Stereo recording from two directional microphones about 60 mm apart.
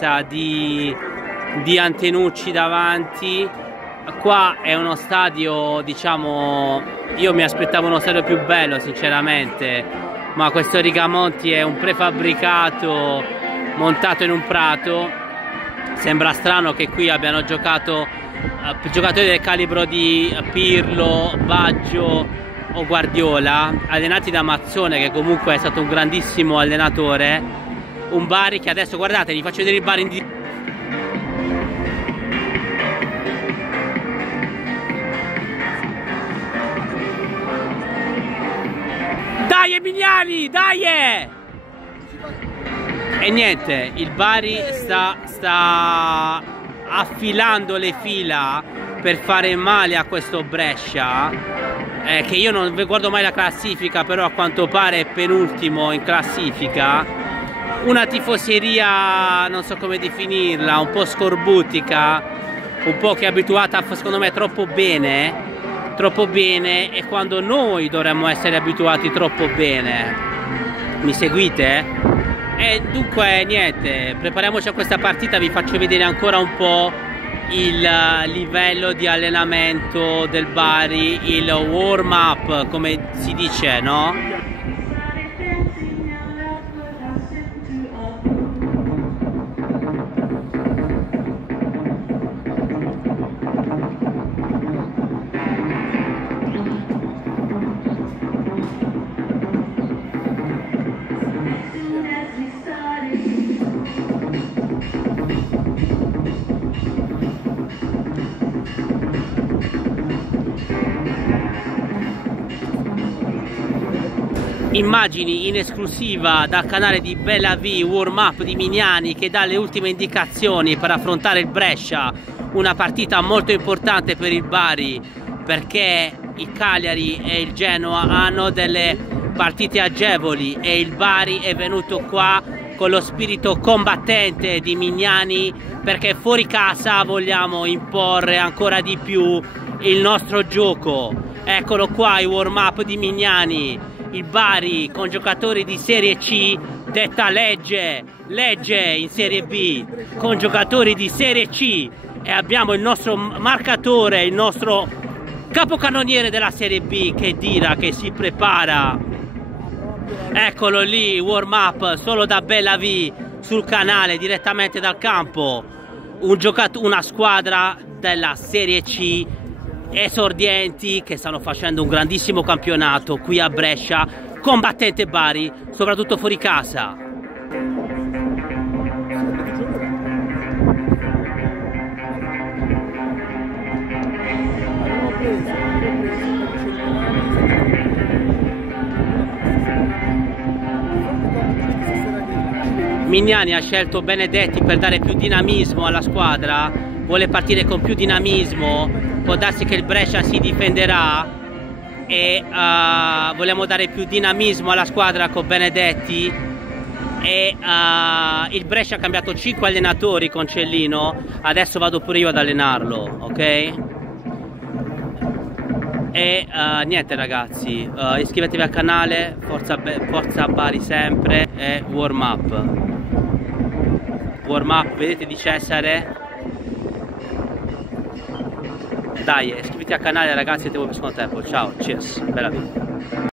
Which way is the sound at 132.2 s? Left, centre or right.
Centre.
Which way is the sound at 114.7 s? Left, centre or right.
Left.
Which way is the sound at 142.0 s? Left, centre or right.
Centre.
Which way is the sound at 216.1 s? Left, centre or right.
Centre.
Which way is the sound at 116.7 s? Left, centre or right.
Centre.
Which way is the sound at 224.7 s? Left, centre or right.
Centre.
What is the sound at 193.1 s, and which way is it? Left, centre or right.
Speech, left.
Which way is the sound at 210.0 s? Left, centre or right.
Left.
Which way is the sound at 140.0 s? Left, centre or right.
Left.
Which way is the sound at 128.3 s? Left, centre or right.
Centre.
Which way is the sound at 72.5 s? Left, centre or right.
Centre.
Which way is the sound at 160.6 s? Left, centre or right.
Left.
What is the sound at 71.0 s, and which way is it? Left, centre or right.
Speech, centre.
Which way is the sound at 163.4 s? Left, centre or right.
Centre.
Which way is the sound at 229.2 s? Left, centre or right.
Centre.